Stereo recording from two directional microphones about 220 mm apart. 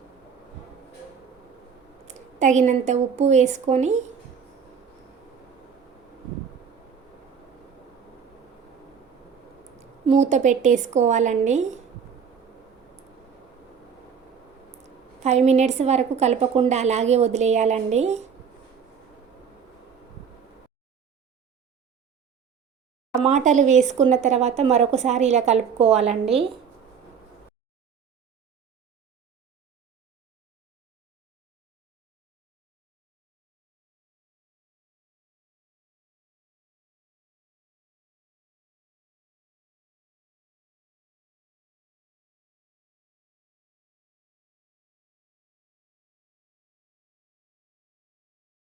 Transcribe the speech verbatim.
తగినంత ఉప్పు వేసుకొని మూత పెట్టేసుకోవాలండి. ఫైవ్ మినిట్స్ వరకు కలపకుండా అలాగే వదిలేయాలండి. టమాటాలు వేసుకున్న తర్వాత మరొకసారి ఇలా కలుపుకోవాలండి.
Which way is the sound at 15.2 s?
30° right (ahead or behind).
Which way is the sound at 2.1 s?
35° right (ahead or behind).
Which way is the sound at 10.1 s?
30° right (ahead or behind).